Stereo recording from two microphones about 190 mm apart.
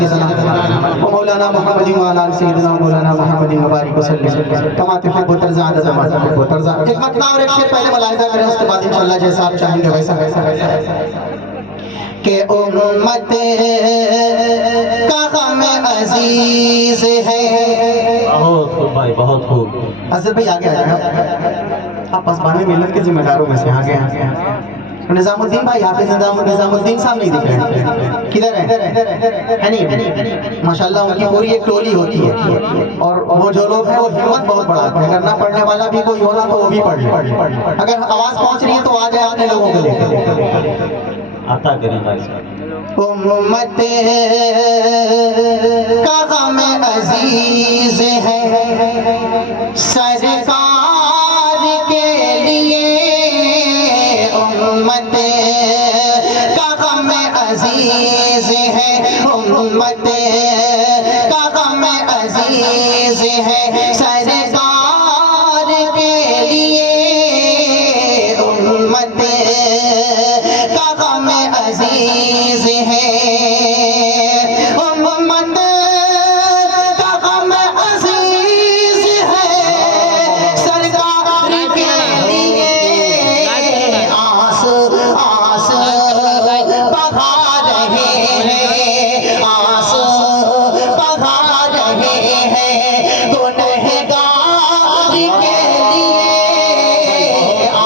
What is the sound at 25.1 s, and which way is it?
A man's voice, 40° left (ahead or behind).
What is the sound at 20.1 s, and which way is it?
Speech, 40° left (ahead or behind).